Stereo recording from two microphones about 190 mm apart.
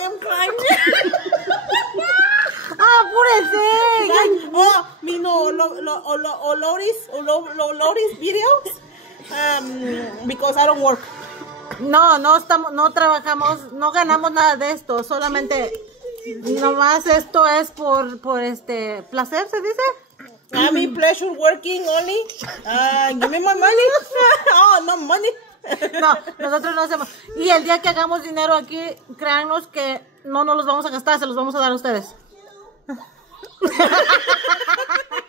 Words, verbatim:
Ah, pure oh, me no lo, lo, lo, Oloris, lo, Oloris videos um, because I don't work. No, no estamos, no trabajamos, no ganamos nada de esto, solamente nomás esto es por, por este placer, ¿se dice? I mean pleasure working only. Uh, give me my money. Oh, no money. No, nosotros no hacemos. Y el día que hagamos dinero aquí, créanos que no nos los vamos a gastar, se los vamos a dar a ustedes.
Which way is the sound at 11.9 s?
10° right (ahead or behind).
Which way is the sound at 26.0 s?
25° right (ahead or behind).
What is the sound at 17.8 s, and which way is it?
Speech, 20° right (ahead or behind).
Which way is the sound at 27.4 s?
5° right (ahead or behind).